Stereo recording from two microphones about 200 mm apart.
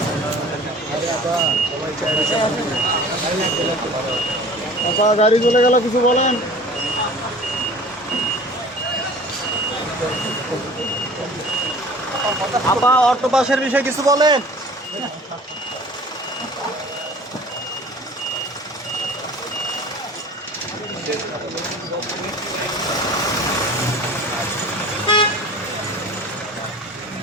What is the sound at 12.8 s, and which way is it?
Speech, 5° left (ahead or behind).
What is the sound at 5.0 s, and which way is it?
Speech, 35° left (ahead or behind).